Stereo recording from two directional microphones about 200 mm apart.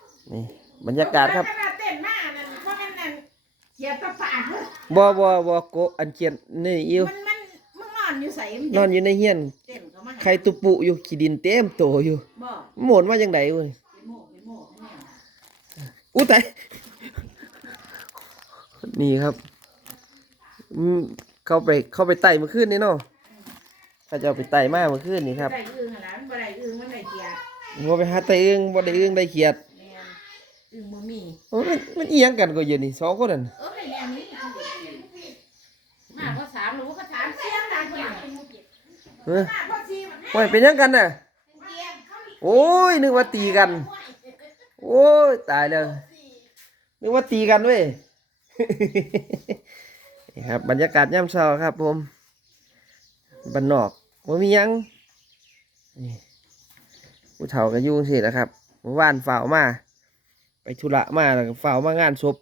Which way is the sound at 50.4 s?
25° right (ahead or behind).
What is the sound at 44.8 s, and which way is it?
Speech, 15° right (ahead or behind).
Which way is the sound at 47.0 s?
35° right (ahead or behind).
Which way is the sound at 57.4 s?
15° right (ahead or behind).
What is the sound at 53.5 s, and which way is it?
Speech, 25° right (ahead or behind).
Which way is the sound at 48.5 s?
50° right (ahead or behind).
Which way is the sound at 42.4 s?
10° right (ahead or behind).